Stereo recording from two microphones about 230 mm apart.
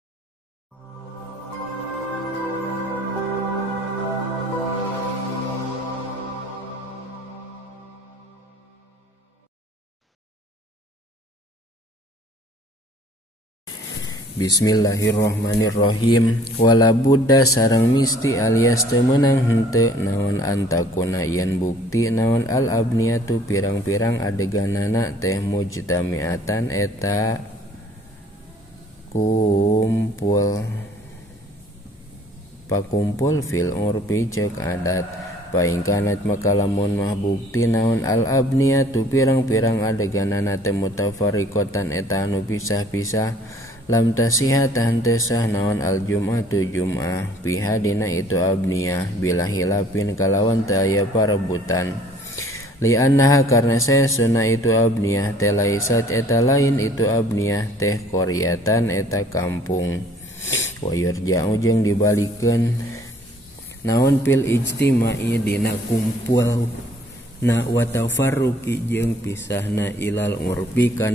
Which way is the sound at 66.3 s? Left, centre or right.
Centre.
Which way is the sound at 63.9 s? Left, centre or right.
Centre.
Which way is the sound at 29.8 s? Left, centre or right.
Centre.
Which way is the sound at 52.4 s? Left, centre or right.
Centre.